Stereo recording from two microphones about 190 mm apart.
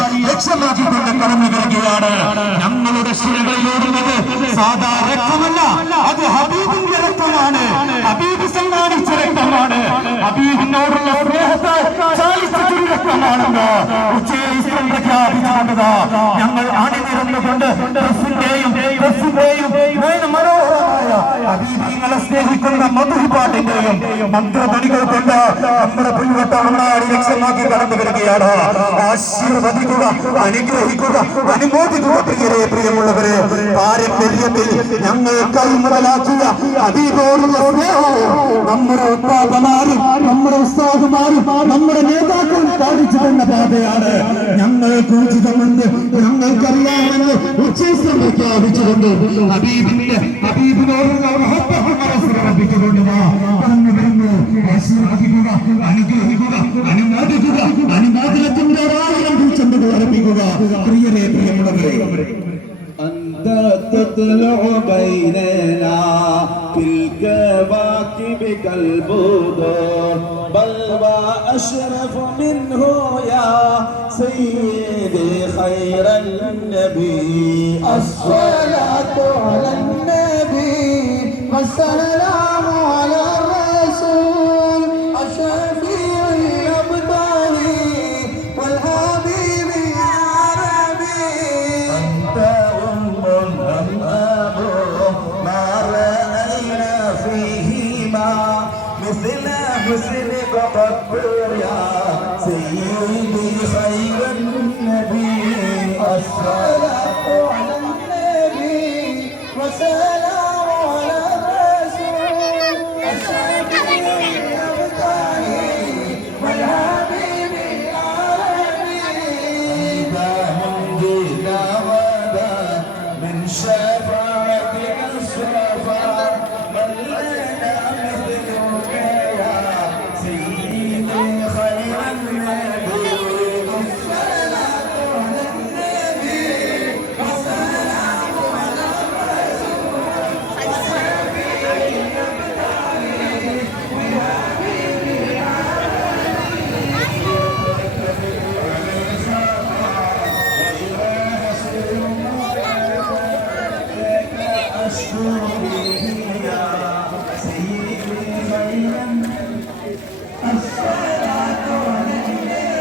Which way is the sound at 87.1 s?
25° left (ahead or behind).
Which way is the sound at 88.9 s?
25° left (ahead or behind).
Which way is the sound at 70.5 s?
40° left (ahead or behind).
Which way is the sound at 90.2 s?
15° left (ahead or behind).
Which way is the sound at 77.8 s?
30° left (ahead or behind).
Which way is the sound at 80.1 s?
30° left (ahead or behind).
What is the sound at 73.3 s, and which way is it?
Speech, 35° left (ahead or behind).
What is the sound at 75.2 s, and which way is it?
Speech, 35° left (ahead or behind).